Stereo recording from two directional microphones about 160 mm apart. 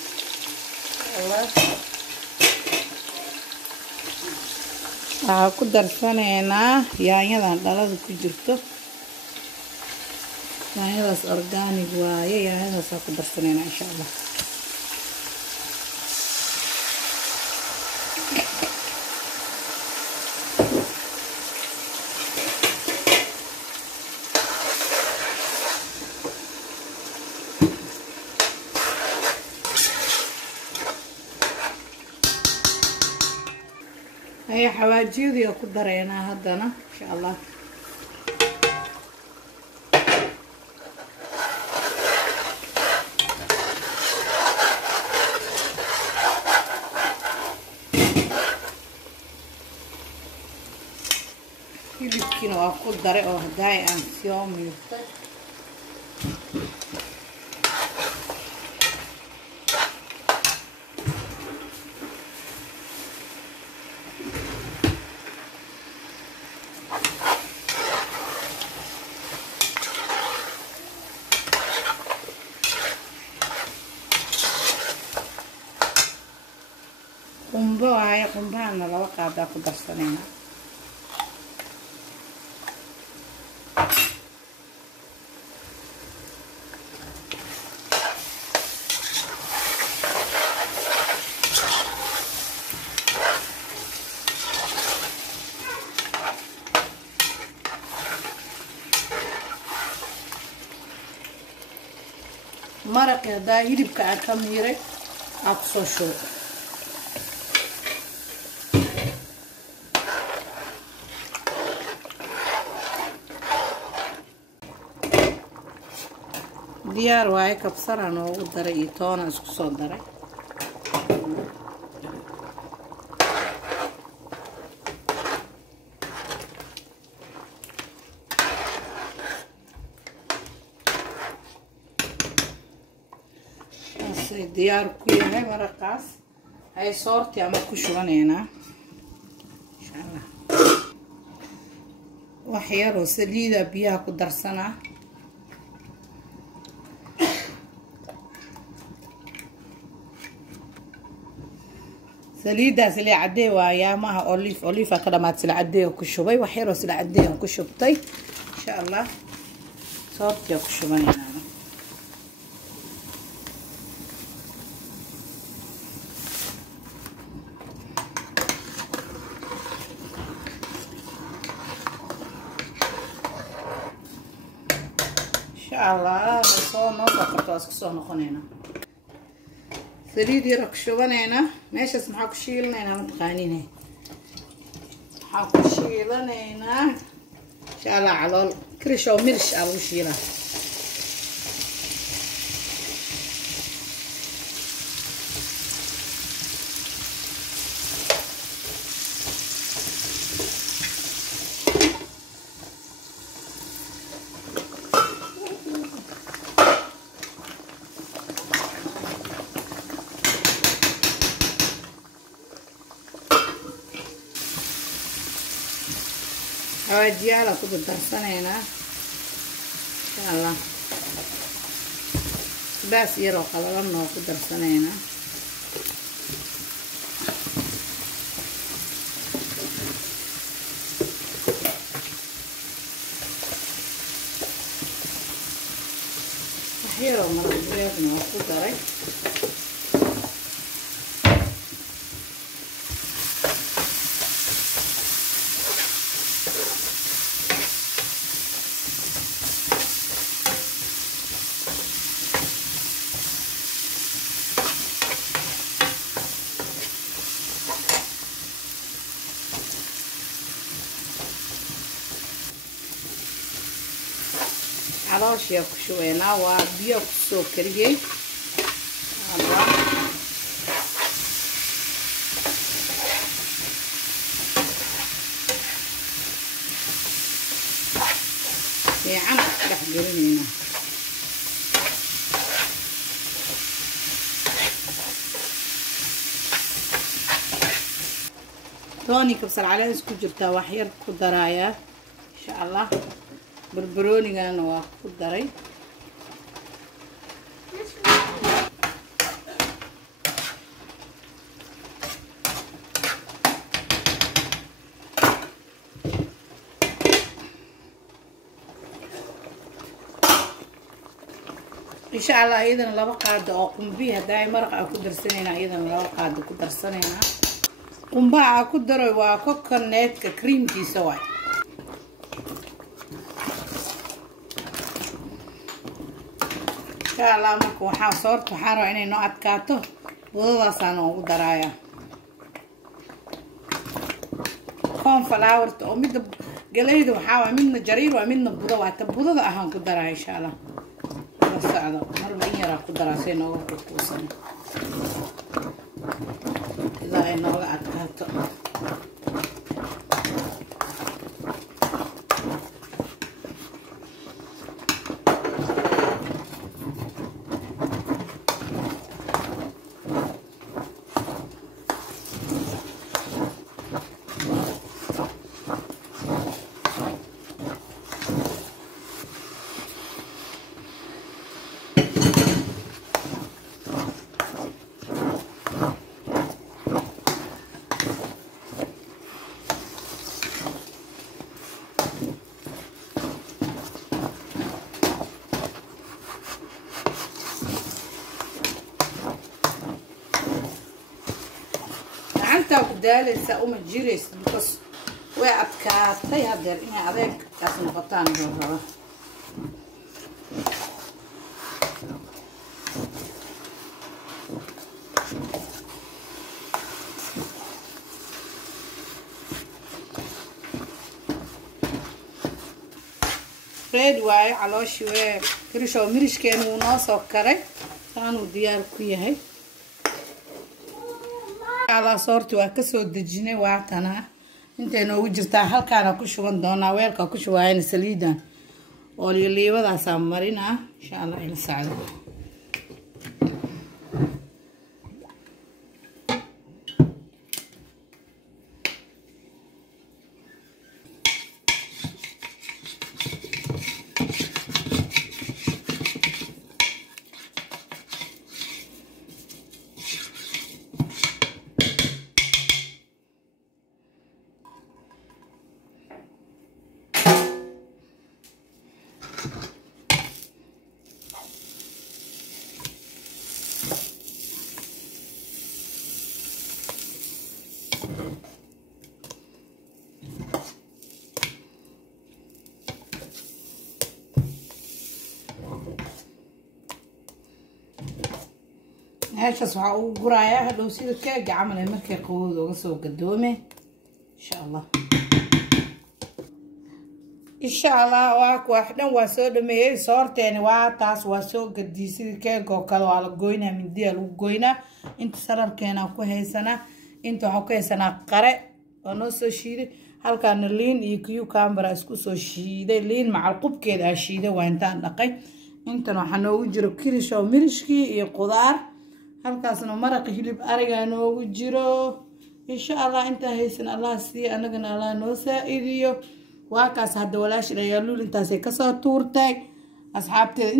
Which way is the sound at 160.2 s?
30° right (ahead or behind).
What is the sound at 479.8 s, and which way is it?
Speech, 75° right (ahead or behind).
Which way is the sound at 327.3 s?
70° right (ahead or behind).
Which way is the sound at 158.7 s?
70° right (ahead or behind).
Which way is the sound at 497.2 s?
60° right (ahead or behind).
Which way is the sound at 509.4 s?
20° right (ahead or behind).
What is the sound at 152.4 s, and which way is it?
Speech, 55° right (ahead or behind).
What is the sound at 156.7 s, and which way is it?
Speech, 15° left (ahead or behind).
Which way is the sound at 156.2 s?
Centre (ahead or behind).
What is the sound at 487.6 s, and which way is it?
A woman's voice, 50° right (ahead or behind).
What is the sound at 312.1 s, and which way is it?
A woman's voice, 70° right (ahead or behind).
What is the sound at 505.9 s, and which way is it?
A woman's voice, 25° right (ahead or behind).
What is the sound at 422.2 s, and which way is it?
Speech, 50° right (ahead or behind).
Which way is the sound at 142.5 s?
65° right (ahead or behind).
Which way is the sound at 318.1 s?
50° right (ahead or behind).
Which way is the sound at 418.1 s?
45° right (ahead or behind).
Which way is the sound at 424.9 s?
20° right (ahead or behind).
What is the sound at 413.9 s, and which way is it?
Speech, 45° right (ahead or behind).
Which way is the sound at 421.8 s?
50° right (ahead or behind).